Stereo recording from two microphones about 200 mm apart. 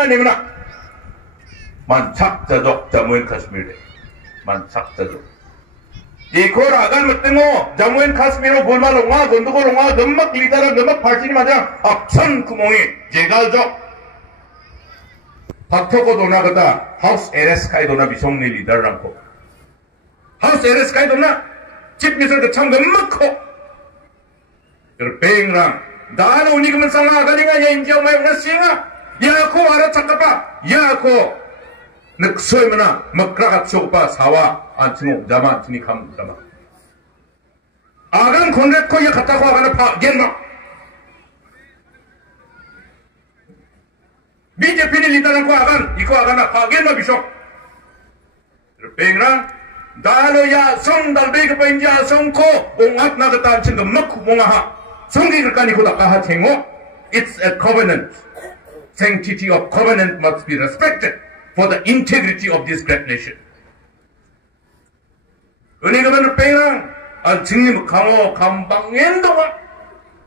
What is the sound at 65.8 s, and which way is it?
A man's voice, 55° right (ahead or behind).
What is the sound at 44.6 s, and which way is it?
Speech, 55° right (ahead or behind).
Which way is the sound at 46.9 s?
55° right (ahead or behind).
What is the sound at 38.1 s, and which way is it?
Speech, 55° right (ahead or behind).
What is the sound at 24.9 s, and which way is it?
Speech, 55° right (ahead or behind).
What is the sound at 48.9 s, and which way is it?
A man's voice, 55° right (ahead or behind).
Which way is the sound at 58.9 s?
55° right (ahead or behind).